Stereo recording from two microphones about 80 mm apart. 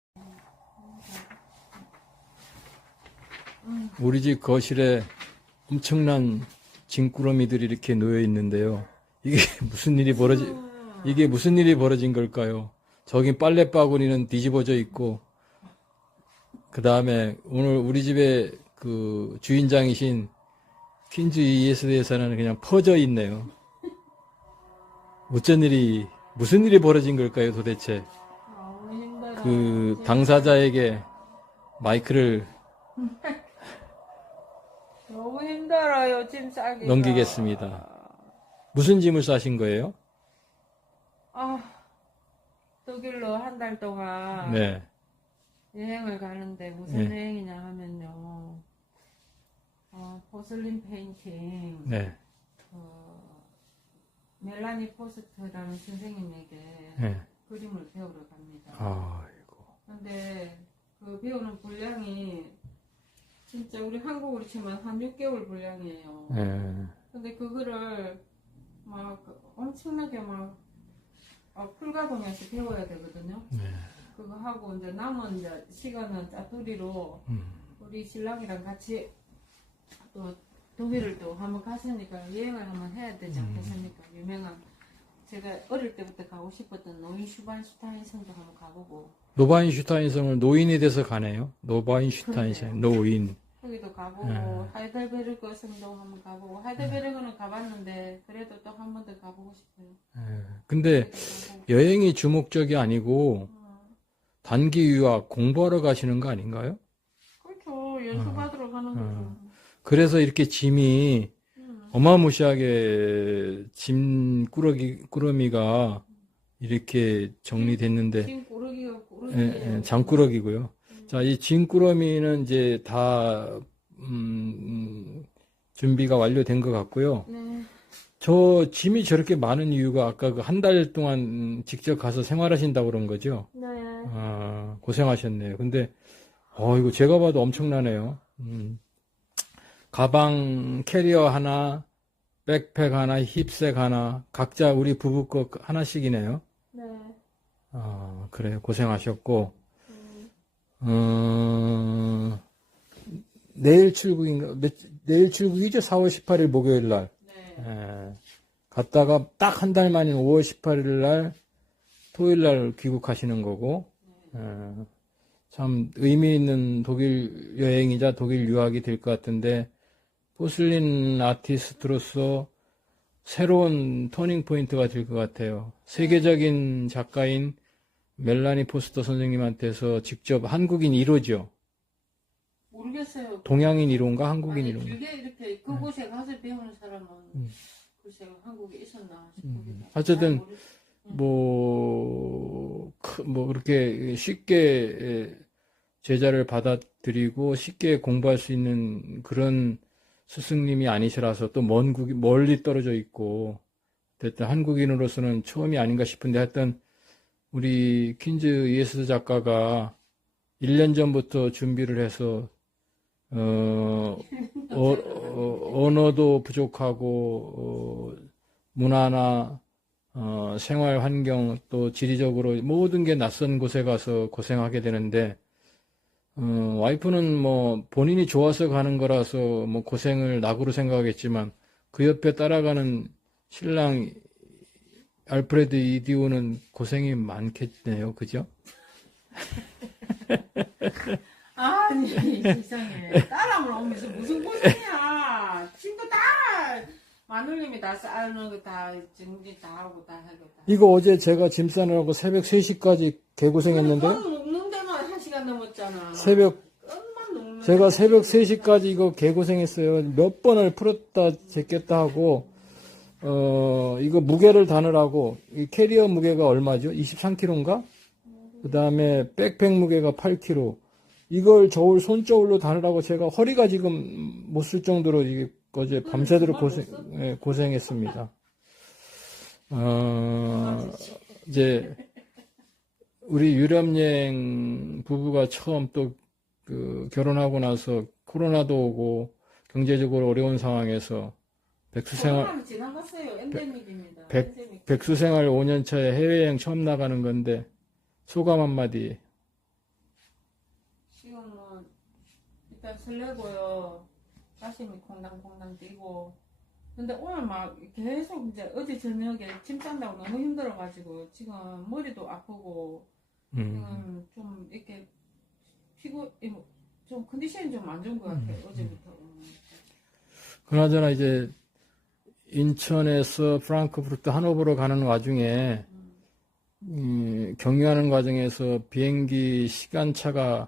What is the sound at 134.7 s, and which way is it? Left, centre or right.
Speech, right.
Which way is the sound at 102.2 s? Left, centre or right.
Right.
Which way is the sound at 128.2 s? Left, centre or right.
Right.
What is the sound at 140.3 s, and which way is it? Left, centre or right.
Mantra, right.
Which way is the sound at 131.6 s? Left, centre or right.
Right.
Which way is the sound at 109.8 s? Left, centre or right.
Centre.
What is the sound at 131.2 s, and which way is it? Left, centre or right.
Mantra, right.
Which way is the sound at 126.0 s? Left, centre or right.
Centre.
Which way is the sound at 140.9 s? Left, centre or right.
Centre.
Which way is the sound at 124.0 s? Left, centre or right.
Right.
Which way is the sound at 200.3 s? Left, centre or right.
Centre.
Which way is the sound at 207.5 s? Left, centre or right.
Centre.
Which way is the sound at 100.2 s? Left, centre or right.
Centre.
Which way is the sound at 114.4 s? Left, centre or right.
Centre.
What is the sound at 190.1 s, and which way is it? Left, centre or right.
Speech, right.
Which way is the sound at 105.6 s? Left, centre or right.
Centre.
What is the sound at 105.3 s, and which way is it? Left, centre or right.
Speech, centre.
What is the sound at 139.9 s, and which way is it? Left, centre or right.
Speech, centre.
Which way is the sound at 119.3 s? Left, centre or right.
Centre.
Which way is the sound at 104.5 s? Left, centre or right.
Centre.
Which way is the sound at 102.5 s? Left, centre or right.
Centre.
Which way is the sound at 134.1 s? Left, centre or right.
Right.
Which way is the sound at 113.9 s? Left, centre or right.
Right.